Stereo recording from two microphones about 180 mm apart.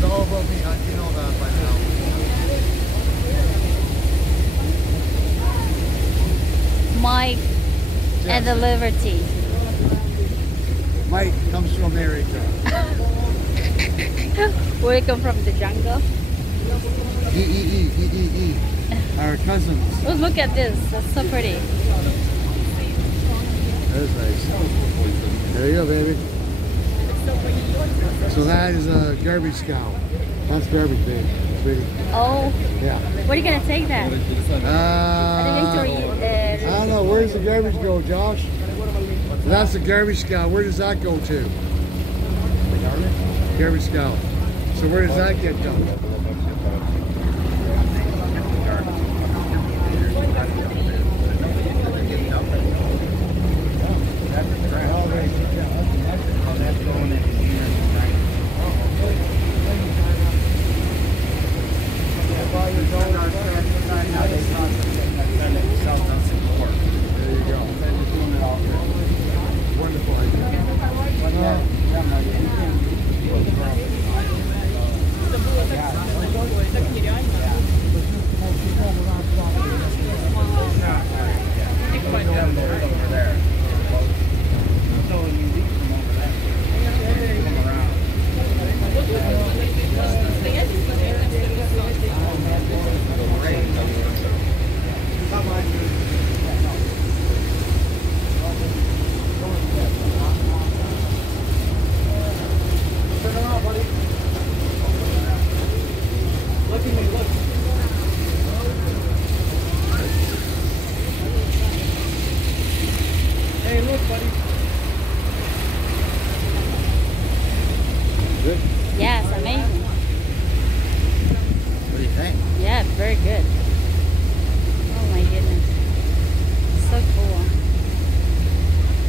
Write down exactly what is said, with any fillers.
It's all above me, how do you know that by now? Mike Jesse. And the Liberty. Mike comes from America. We come from the jungle. E E E E E E. Our cousins. Oh, look at this. That's so pretty. That's nice. There you go, baby. So that is a garbage cow. That's garbage, baby. Pretty. Oh. Yeah. What are you gonna take that? Uh, I don't know. Where does the garbage go, Josh? So that's the garbage cow. Where does that go to? Garbage cow. So where does that get dumped? Good? Yeah, it's amazing. What do you think? Yeah, it's very good. Oh my goodness. So cool.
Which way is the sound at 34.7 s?
65° right (ahead or behind).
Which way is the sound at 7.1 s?
5° left (ahead or behind).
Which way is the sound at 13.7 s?
5° right (ahead or behind).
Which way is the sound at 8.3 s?
Centre (ahead or behind).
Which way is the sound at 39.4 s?
60° right (ahead or behind).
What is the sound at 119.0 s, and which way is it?
Vehicle, centre (ahead or behind).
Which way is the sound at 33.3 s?
10° left (ahead or behind).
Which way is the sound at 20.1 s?
Centre (ahead or behind).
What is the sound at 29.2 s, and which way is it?
Speech, 55° right (ahead or behind).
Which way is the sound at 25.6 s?
25° right (ahead or behind).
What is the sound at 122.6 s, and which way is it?
Vehicle, 5° left (ahead or behind).